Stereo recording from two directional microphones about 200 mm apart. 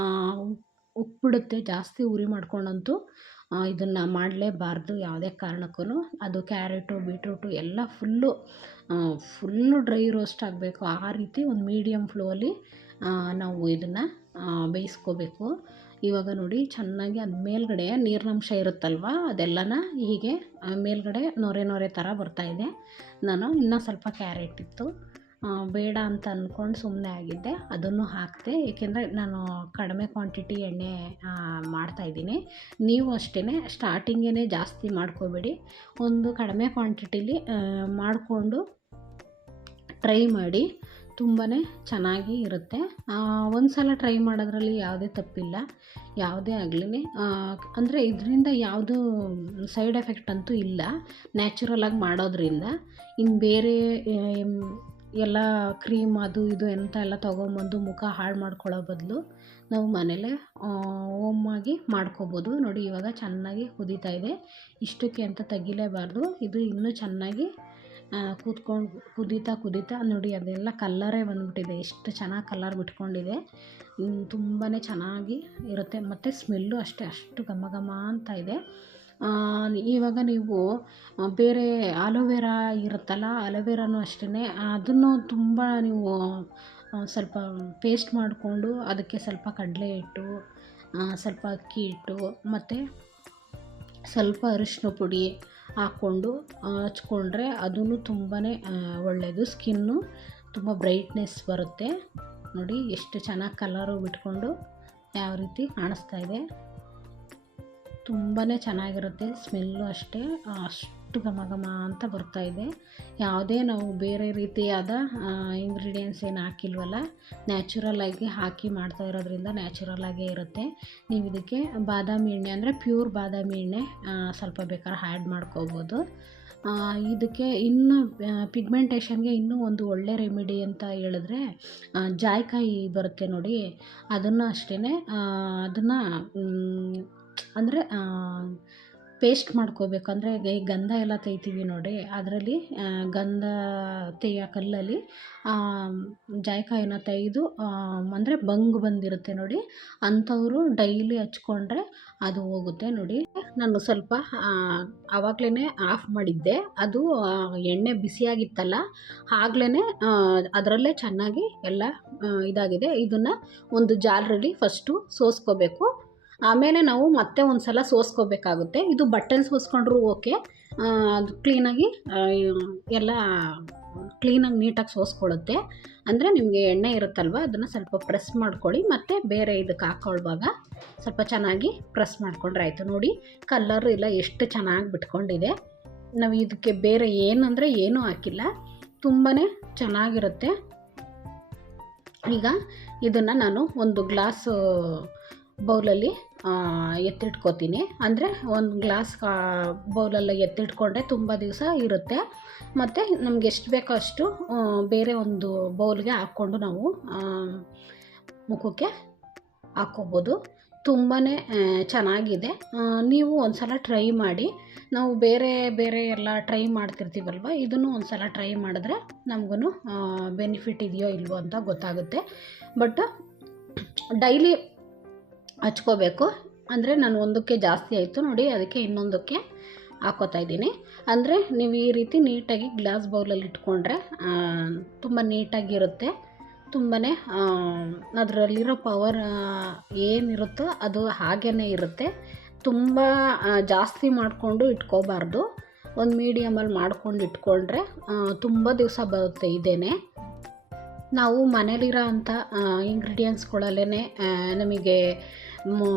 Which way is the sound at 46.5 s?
20° right (ahead or behind).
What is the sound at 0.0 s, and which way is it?
Music, 20° right (ahead or behind).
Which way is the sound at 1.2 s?
20° right (ahead or behind).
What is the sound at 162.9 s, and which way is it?
Speech, 25° right (ahead or behind).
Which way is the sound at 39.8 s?
20° right (ahead or behind).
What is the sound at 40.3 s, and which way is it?
Speech, 20° right (ahead or behind).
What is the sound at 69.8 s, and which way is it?
Speech, 15° right (ahead or behind).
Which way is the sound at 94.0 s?
20° right (ahead or behind).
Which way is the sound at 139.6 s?
20° right (ahead or behind).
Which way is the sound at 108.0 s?
20° right (ahead or behind).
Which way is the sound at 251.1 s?
15° right (ahead or behind).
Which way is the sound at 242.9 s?
15° right (ahead or behind).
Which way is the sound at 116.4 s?
20° right (ahead or behind).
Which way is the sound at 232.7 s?
20° right (ahead or behind).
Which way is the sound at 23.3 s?
15° right (ahead or behind).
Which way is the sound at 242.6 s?
15° right (ahead or behind).